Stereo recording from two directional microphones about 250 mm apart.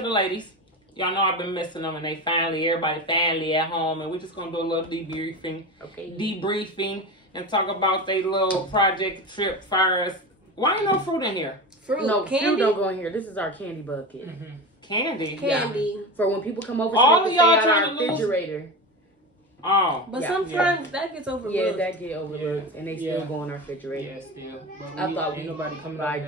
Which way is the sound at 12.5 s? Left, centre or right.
Centre.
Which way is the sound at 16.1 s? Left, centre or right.
Centre.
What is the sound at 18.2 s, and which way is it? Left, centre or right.
Speech, centre.